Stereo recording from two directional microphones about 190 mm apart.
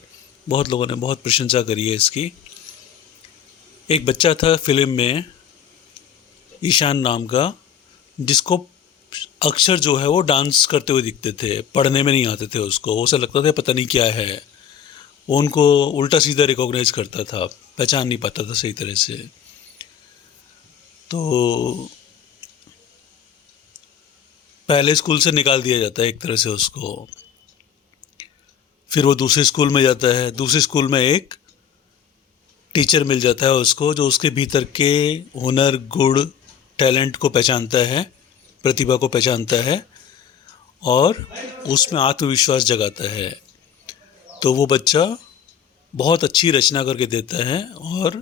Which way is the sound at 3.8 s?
30° left (ahead or behind).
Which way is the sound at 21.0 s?
20° left (ahead or behind).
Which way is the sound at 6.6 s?
25° left (ahead or behind).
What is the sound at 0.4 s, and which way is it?
Speech, 25° left (ahead or behind).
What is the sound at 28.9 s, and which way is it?
Speech, 20° left (ahead or behind).